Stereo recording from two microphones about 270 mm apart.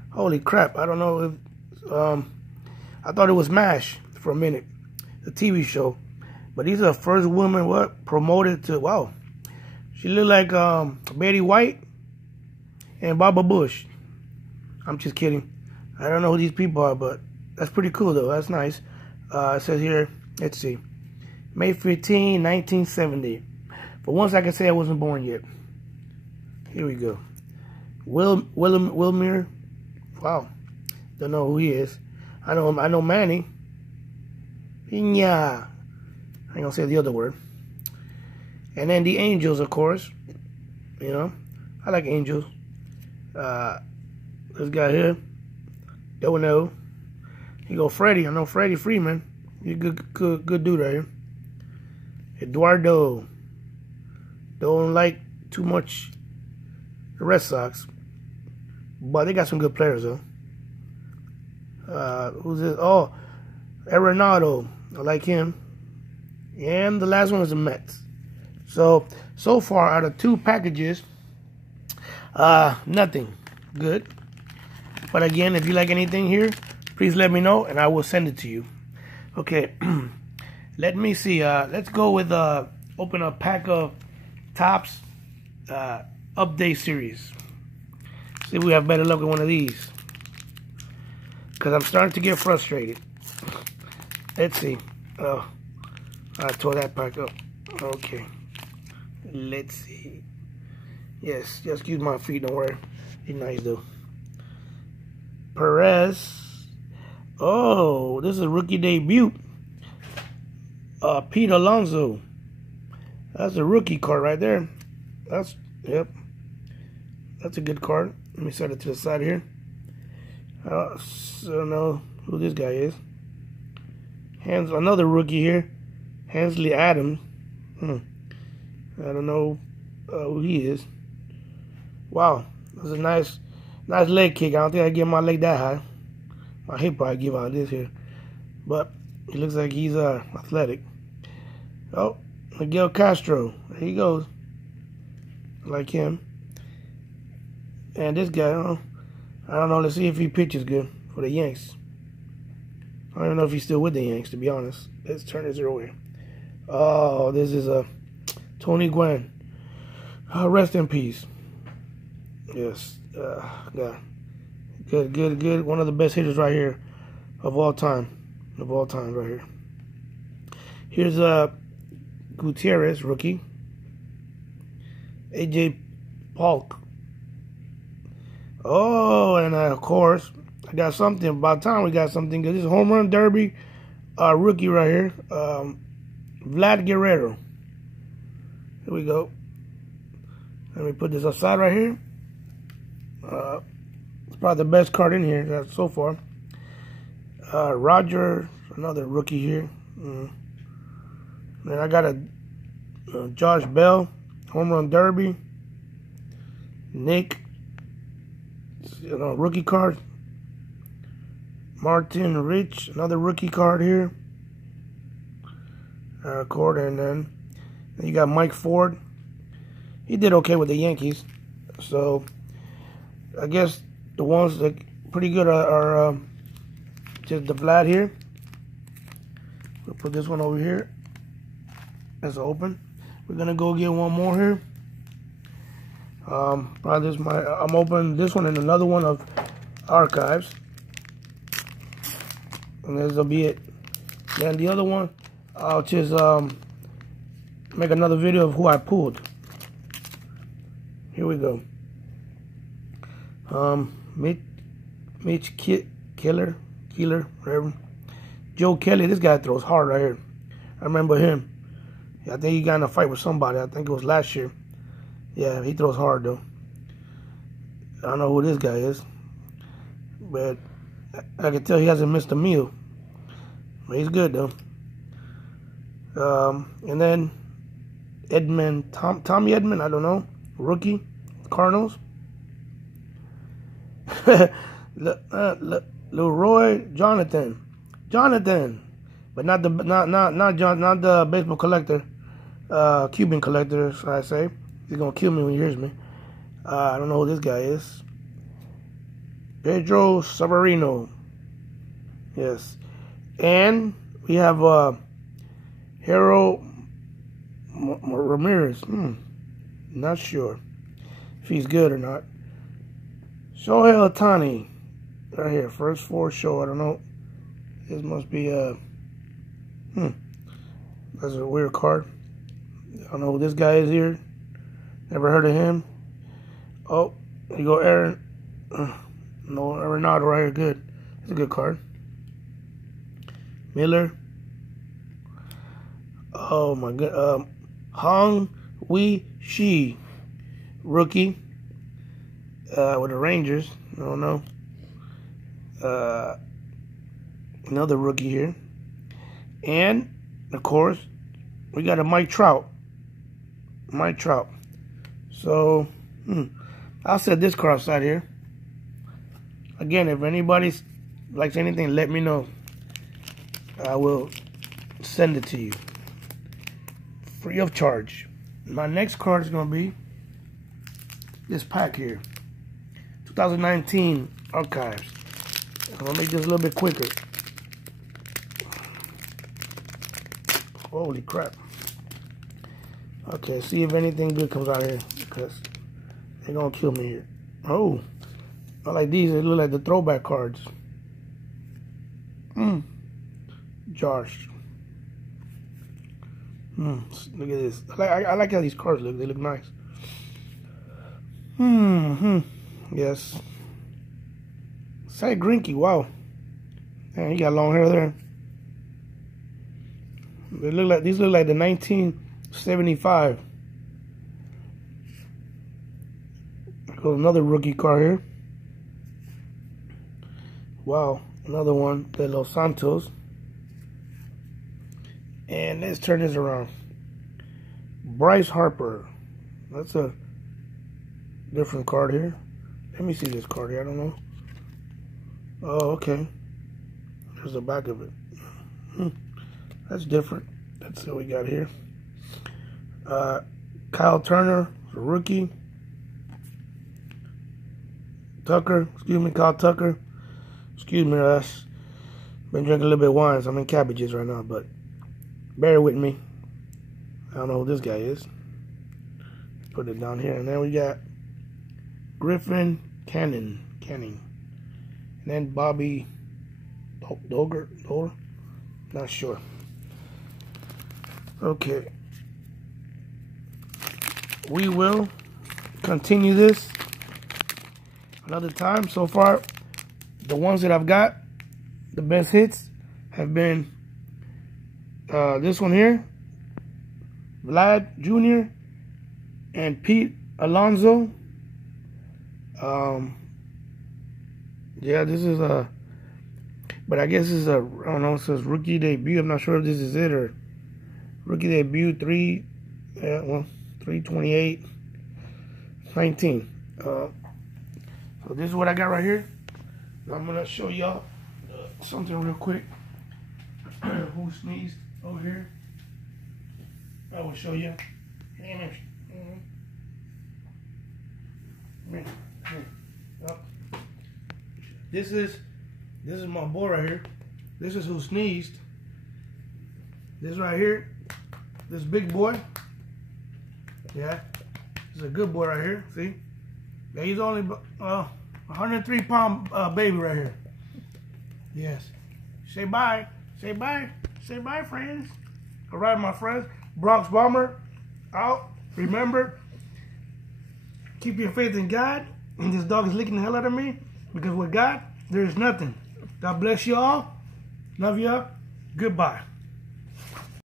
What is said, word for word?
Holy crap, I don't know if, um, I thought it was MASH for a minute, the T V show. But these are the first women, what, promoted to, wow. She looked like um, Betty White and Baba Bush. I'm just kidding. I don't know who these people are, but that's pretty cool, though. That's nice. Uh, it says here, let's see. May fifteenth, nineteen seventy. For once, I can say I wasn't born yet. Here we go. Will, Willem, Wilmer. Wow. Don't know who he is. I know him. I know Manny. Yeah. I ain't gonna say the other word. And then the Angels, of course. You know, I like Angels. Uh, this guy here, don't know. He go Freddie. I know Freddie Freeman. He's a good, good, good dude right here. Eduardo. Don't like too much the Red Sox, but they got some good players though. Uh, who's this? Oh, Arenado. I like him. And the last one is the Mets. So, so far out of two packages, uh, nothing good. But again, if you like anything here, please let me know and I will send it to you. Okay, let me see. Uh, let's go with uh, open a pack of Topps uh, update series. See if we have better luck with one of these. Because I'm starting to get frustrated. Let's see. Oh, I tore that pack up. Okay. Let's see. Yes, just use my feet, don't worry. Be nice though. Perez. Oh, this is a rookie debut. Uh, Pete Alonso. That's a rookie card right there. That's, yep. That's a good card. Let me set it to the side here. Uh, I don't know who this guy is. Hans, another rookie here. Hensley Adams. Hmm. I don't know uh, who he is. Wow, that's a nice, nice leg kick. I don't think I get my leg that high. My hip probably give out this here, but he looks like he's uh, athletic. Oh, Miguel Castro. There he goes. I like him. And this guy, I don't know. I don't know. Let's see if he pitches good for the Yanks. I don't even know if he's still with the Yanks, to be honest. Let's turn this away. Oh, this is a Tony Gwynn. Uh, rest in peace. Yes. Uh, God. Good, good, good. One of the best hitters right here of all time. Of all time right here. Here's uh, Gutierrez, rookie. A J Polk. Oh, and uh, of course, I got something. About time we got something good. This is Home Run Derby uh, rookie right here. Um, Vlad Guerrero. Here we go. Let me put this aside right here. Uh, it's probably the best card in here so far. Uh, Roger, another rookie here. Mm. Then I got a uh, Josh Bell, Home Run Derby. Nick, you know, rookie card. Martin Rich, another rookie card here. Uh, card, and then, then you got Mike Ford. He did okay with the Yankees, so I guess the ones that pretty good are, are uh, just the Vlad here. We'll put this one over here. That's open. We're gonna go get one more here. Um, probably this my I'm opening this one and another one of Archives, and this will be it. Then the other one, I'll just um make another video of who I pulled. Here we go. Um, Mitch, Mitch Ki Killer, Keeler, whatever. Joe Kelly, this guy throws hard right here. I remember him. I think he got in a fight with somebody. I think it was last year. Yeah, he throws hard though. I don't know who this guy is, but I can tell he hasn't missed a meal. But he's good though. Um, and then Edmund, Tom, Tommy Edmund, I don't know, rookie, Cardinals. Le, uh, Le, Leroy Jonathan, Jonathan. but not the not not not John, not the baseball collector, uh, Cuban collector. So I say he's gonna kill me when he hears me. Uh, I don't know who this guy is. Pedro Severino. Yes, and we have uh, Harold Ramirez. Hmm. Not sure if he's good or not. Shohei Ohtani. Right here, first four show. I don't know. This must be a. Uh, hmm. That's a weird card. I don't know who this guy is here. Never heard of him. Oh, there you go, Aaron. Uh, no, Arenado right here. Good. It's a good card. Miller. Oh my god. Um, Hong Wei Shi, rookie. Uh, with the Rangers. I don't know. Uh, another rookie here. And, of course, we got a Mike Trout. Mike Trout. So, hmm, I'll set this card aside here. Again, if anybody likes anything, let me know. I will send it to you. Free of charge. My next card is going to be this pack here. twenty nineteen Archives. I'm going to make this a little bit quicker. Holy crap. Okay, see if anything good comes out here, because they're going to kill me here. Oh, I like these. They look like the throwback cards. Hmm. Josh. Hmm. Look at this. I like, I, I like how these cards look. They look nice. Hmm. Hmm. Yes. Zack Greinke. Wow. Man, he got long hair there. They look like these look like the nineteen seventy-five. Got another rookie card here. Wow, another one, De Los Santos. And let's turn this around. Bryce Harper. That's a different card here. Let me see this card here. I don't know. Oh, okay. There's the back of it. Hmm. That's different. That's what we got here. Uh, Kyle Turner, the rookie. Tucker, excuse me, Kyle Tucker. Excuse me, us. Been drinking a little bit of wine, so I'm in cabbages right now, but bear with me. I don't know who this guy is. Put it down here, and then we got Griffin Canning, Canning, and then Bobby Doger, Doger, not sure. Okay, we will continue this another time. So far, the ones that I've got, the best hits have been uh, this one here, Vlad Junior and Pete Alonso. Um, yeah, this is a, but I guess this is a, I don't know, it says rookie debut. I'm not sure if this is it or rookie debut three, yeah, well, three twenty-eight nineteen. Uh, so this is what I got right here. I'm gonna show y'all uh, something real quick. Who sneezed over here? I will show you. Come here. Oh. This is this is my boy right here. This is who sneezed. This right here, this big boy. Yeah, this is a good boy right here. See, yeah, he's only uh, one hundred three pound uh, baby right here. Yes. Say bye. Say bye. Say bye, friends. All right, my friends. Bronx Bomber out. Remember, keep your faith in God. And this dog is licking the hell out of me, because with God, there is nothing. God bless you all. Love you all. Goodbye.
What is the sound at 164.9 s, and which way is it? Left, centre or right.
Speech, centre.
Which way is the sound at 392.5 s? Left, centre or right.
Centre.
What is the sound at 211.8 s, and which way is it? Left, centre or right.
Speech, centre.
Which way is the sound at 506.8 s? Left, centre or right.
Centre.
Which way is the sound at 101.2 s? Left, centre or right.
Centre.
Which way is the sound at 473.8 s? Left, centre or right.
Centre.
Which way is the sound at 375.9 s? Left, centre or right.
Centre.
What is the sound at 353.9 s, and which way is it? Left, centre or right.
A man's voice, centre.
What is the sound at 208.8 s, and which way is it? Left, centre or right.
Speech, centre.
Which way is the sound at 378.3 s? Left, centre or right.
Centre.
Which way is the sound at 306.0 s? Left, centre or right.
Centre.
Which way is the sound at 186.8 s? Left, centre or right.
Centre.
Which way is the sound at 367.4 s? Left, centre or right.
Centre.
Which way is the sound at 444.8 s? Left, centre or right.
Centre.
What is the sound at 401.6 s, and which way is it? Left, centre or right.
Speech, centre.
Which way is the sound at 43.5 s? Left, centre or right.
Centre.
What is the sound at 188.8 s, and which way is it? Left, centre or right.
Speech, centre.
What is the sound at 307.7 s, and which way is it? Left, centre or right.
Speech, centre.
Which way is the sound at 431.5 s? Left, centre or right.
Centre.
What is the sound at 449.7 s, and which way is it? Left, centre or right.
A man's voice, centre.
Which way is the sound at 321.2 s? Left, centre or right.
Centre.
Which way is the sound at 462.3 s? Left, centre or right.
Left.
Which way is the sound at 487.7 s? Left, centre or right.
Left.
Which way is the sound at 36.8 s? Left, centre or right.
Centre.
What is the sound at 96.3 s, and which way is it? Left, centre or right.
Speech, centre.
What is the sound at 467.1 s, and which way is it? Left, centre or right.
Speech, centre.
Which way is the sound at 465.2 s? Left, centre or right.
Centre.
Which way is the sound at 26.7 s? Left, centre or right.
Centre.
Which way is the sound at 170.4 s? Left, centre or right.
Centre.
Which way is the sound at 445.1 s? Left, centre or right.
Left.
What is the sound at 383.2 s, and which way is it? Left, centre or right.
Speech, centre.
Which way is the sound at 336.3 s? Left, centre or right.
Centre.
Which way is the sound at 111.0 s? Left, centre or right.
Centre.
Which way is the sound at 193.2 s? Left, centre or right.
Centre.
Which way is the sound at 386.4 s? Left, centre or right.
Centre.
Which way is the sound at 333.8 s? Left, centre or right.
Centre.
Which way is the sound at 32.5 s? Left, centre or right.
Centre.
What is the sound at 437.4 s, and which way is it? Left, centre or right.
Speech, centre.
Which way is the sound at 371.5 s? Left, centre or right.
Centre.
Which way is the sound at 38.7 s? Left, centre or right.
Centre.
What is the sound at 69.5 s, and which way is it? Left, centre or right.
A man's voice, centre.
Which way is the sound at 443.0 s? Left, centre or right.
Centre.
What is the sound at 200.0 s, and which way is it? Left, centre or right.
Speech, left.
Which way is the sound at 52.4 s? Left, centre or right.
Centre.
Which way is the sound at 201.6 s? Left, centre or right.
Centre.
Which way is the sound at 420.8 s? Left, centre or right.
Centre.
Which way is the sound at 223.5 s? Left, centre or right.
Centre.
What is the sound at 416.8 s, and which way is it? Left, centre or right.
Speech, centre.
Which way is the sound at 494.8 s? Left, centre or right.
Centre.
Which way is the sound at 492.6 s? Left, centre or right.
Centre.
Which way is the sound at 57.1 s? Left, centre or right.
Centre.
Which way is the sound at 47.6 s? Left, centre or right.
Centre.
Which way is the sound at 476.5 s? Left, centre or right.
Centre.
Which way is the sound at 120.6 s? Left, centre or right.
Centre.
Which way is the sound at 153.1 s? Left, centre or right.
Centre.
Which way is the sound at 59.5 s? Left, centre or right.
Centre.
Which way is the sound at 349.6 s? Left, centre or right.
Centre.